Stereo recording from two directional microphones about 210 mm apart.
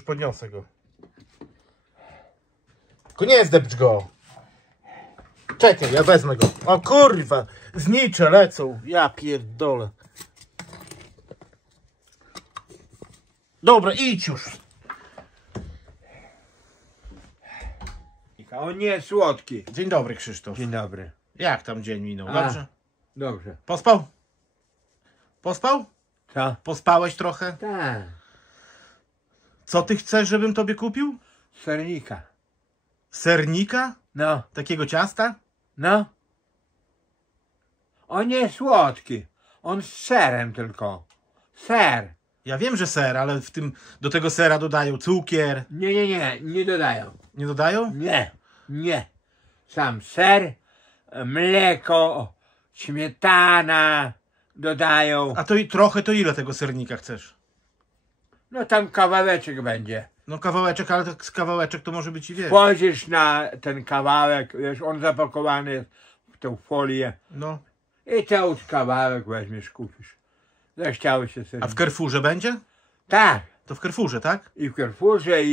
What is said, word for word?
Podniosę go. Tylko nie zdepcz go. Czekaj, ja wezmę go. O kurwa, znicze lecą. Ja pierdolę. Dobra, idź już. O nie, słodki. Dzień dobry, Krzysztof. Dzień dobry. Jak tam dzień minął? A, dobrze? Dobrze. Pospał? Pospał? Co? Pospałeś trochę? Tak. Co ty chcesz, żebym tobie kupił? Sernika. Sernika? No. Takiego ciasta? No. On nie słodki. On z serem tylko. Ser. Ja wiem, że ser, ale w tym do tego sera dodają cukier. Nie, nie, nie. Nie dodają. Nie dodają? Nie. Nie. Sam ser, mleko, śmietana dodają. A to i trochę, to ile tego sernika chcesz? No tam kawałeczek będzie. No kawałeczek, ale tak z kawałeczek to może być i wiesz. Spojrzysz na ten kawałek, wiesz, on zapakowany w tą folię. No. I ten kawałek weźmiesz, kupisz. Zachciałeś się sernik. A w Carrefourze będzie? Tak. To w Carrefourze, tak? I w Carrefourze i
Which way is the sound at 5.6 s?
15° left (ahead or behind).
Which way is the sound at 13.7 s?
5° left (ahead or behind).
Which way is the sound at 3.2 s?
25° left (ahead or behind).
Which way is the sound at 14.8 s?
Centre (ahead or behind).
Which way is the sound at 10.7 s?
25° left (ahead or behind).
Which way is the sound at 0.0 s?
10° left (ahead or behind).